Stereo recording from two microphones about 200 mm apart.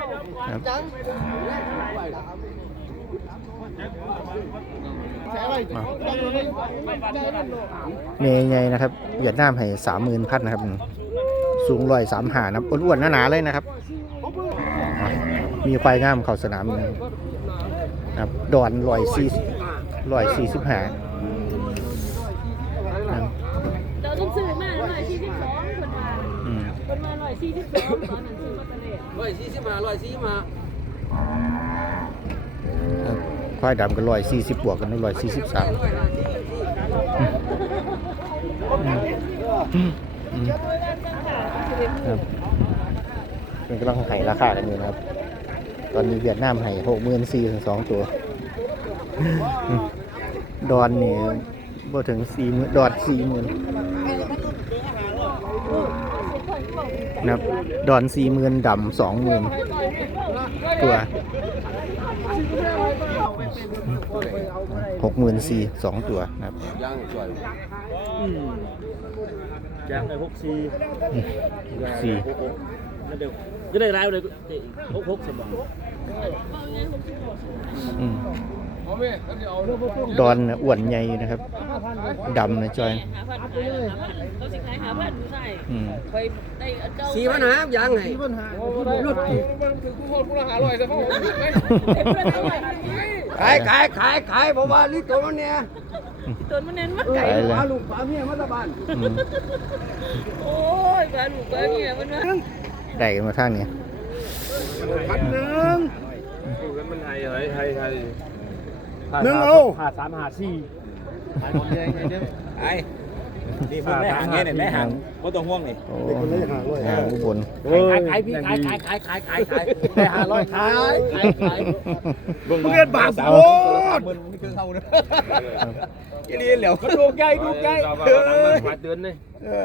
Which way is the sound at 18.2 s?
15° left (ahead or behind).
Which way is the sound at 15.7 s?
15° left (ahead or behind).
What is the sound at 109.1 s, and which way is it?
Speech, 20° left (ahead or behind).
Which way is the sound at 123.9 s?
45° left (ahead or behind).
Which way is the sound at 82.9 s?
30° right (ahead or behind).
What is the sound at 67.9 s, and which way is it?
Speech, 60° left (ahead or behind).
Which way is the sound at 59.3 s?
35° left (ahead or behind).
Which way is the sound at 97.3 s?
15° left (ahead or behind).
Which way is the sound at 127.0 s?
30° left (ahead or behind).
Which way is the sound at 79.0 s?
25° right (ahead or behind).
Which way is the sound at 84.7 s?
35° right (ahead or behind).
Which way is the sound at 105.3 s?
Centre (ahead or behind).